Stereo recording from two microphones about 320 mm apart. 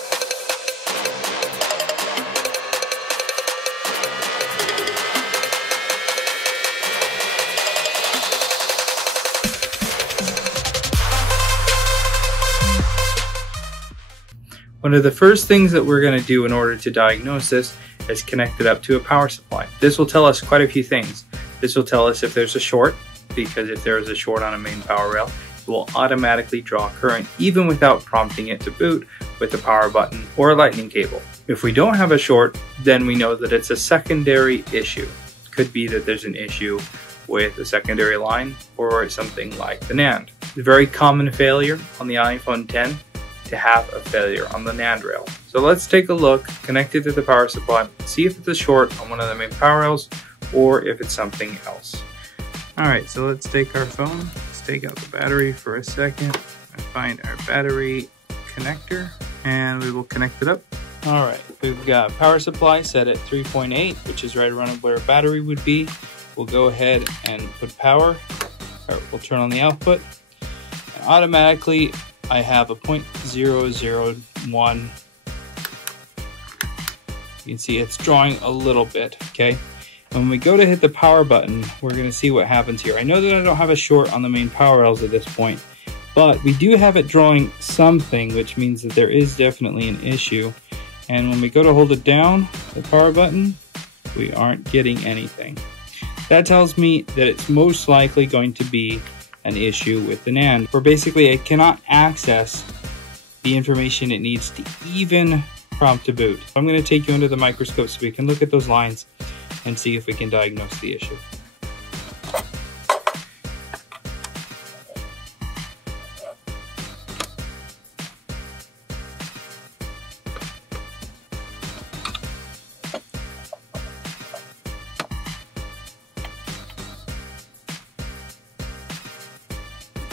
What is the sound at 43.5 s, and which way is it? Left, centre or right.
Speech, centre.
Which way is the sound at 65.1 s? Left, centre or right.
Centre.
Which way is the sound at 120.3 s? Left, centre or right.
Centre.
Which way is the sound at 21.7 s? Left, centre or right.
Centre.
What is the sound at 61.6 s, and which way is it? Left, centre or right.
Speech, centre.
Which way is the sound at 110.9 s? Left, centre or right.
Centre.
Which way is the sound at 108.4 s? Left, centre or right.
Centre.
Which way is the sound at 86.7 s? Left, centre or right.
Left.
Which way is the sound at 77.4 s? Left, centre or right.
Centre.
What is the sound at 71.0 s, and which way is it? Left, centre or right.
Speech, centre.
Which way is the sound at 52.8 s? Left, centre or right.
Centre.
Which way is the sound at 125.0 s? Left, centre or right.
Centre.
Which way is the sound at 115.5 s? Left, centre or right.
Centre.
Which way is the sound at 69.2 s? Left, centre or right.
Centre.